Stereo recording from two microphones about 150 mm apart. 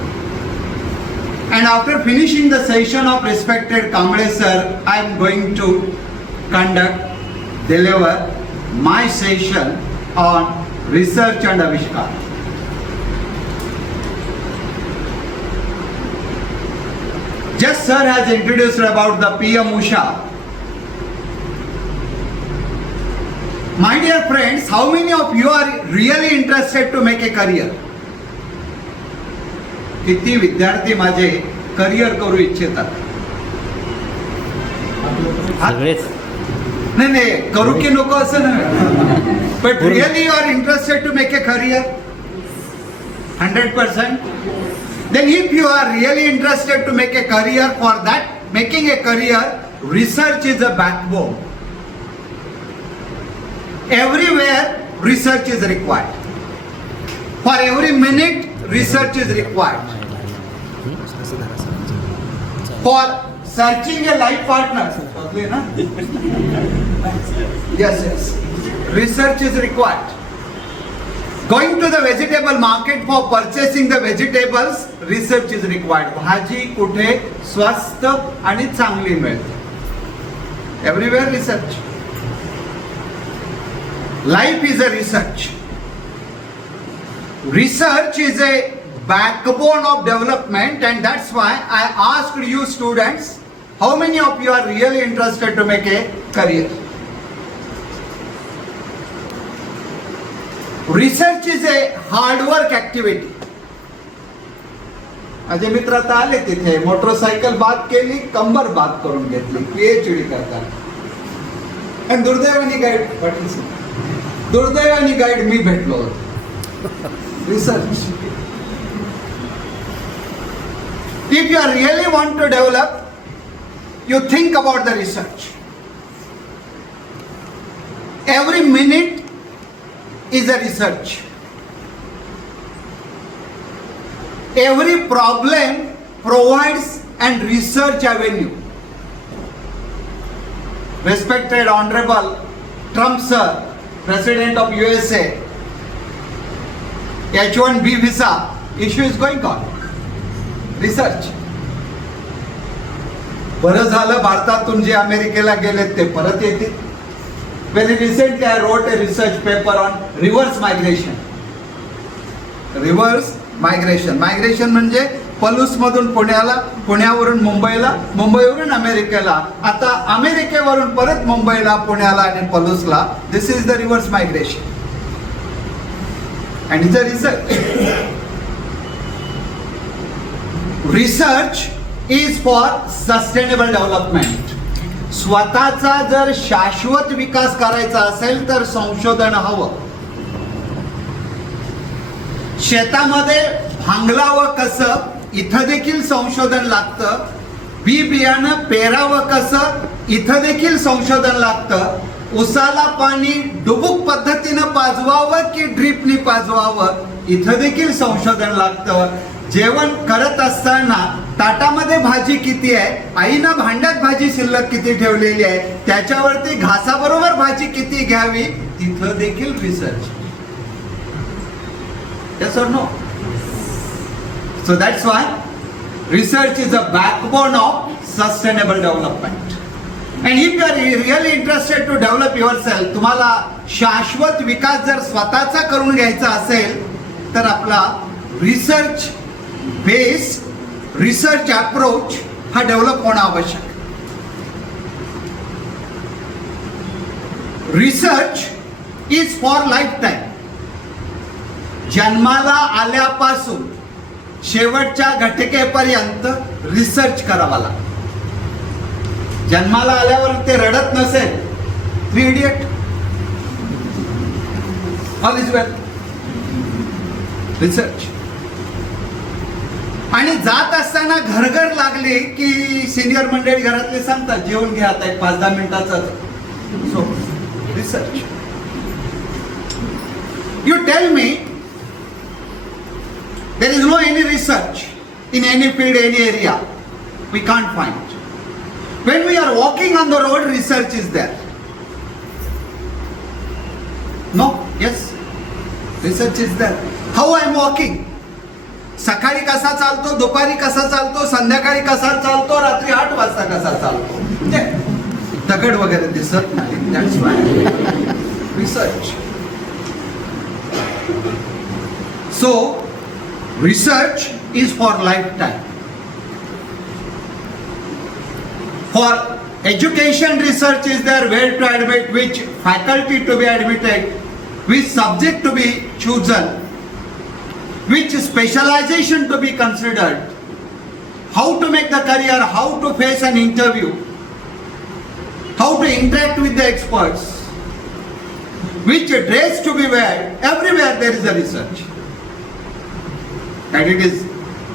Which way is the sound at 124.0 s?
5° right (ahead or behind).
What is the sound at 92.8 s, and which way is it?
A man's voice, centre (ahead or behind).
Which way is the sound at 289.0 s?
5° right (ahead or behind).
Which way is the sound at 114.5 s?
40° right (ahead or behind).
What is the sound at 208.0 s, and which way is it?
A man's voice, 5° right (ahead or behind).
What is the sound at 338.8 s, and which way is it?
A man's voice, 5° right (ahead or behind).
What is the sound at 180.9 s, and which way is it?
A man's voice, centre (ahead or behind).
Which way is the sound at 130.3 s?
5° right (ahead or behind).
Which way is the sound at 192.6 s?
5° right (ahead or behind).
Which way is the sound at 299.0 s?
Centre (ahead or behind).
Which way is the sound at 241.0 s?
5° right (ahead or behind).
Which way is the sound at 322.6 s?
5° right (ahead or behind).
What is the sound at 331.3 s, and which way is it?
A man's voice, 5° right (ahead or behind).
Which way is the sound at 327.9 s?
5° right (ahead or behind).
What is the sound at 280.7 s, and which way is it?
A man's voice, 10° right (ahead or behind).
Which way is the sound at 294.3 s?
5° right (ahead or behind).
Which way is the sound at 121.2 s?
5° right (ahead or behind).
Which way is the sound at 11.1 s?
10° right (ahead or behind).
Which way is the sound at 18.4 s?
10° right (ahead or behind).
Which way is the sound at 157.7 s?
Centre (ahead or behind).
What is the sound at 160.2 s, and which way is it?
A man's voice, centre (ahead or behind).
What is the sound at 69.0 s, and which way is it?
A man's voice, 10° right (ahead or behind).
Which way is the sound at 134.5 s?
Centre (ahead or behind).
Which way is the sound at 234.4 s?
5° right (ahead or behind).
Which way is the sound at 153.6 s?
5° right (ahead or behind).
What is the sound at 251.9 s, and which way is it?
A man's voice, 5° right (ahead or behind).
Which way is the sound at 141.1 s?
5° right (ahead or behind).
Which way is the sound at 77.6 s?
5° right (ahead or behind).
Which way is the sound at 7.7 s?
10° right (ahead or behind).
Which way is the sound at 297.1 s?
5° right (ahead or behind).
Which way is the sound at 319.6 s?
Centre (ahead or behind).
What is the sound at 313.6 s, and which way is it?
A man's voice, 10° right (ahead or behind).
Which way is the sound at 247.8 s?
10° right (ahead or behind).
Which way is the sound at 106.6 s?
25° right (ahead or behind).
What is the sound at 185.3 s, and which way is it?
A man's voice, 5° right (ahead or behind).